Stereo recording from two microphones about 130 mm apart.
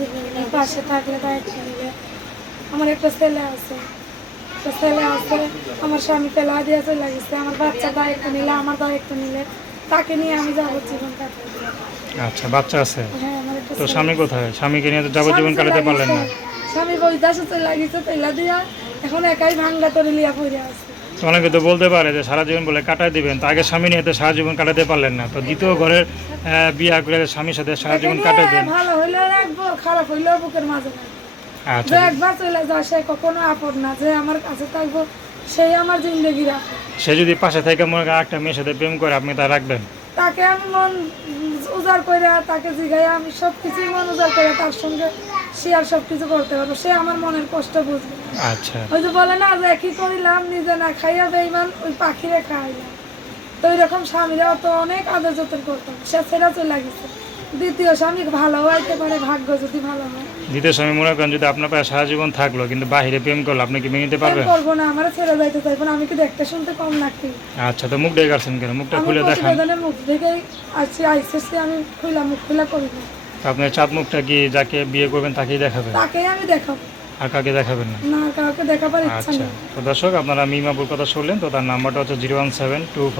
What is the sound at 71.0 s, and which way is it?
A woman's voice, 35° right (ahead or behind).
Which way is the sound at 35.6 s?
45° right (ahead or behind).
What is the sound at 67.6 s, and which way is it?
Speech, 5° left (ahead or behind).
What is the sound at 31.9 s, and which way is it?
Speech, 40° right (ahead or behind).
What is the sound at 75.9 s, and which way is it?
A woman's voice, 50° right (ahead or behind).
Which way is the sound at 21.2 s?
5° right (ahead or behind).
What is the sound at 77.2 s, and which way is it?
Speech, 5° left (ahead or behind).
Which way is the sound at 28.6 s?
50° right (ahead or behind).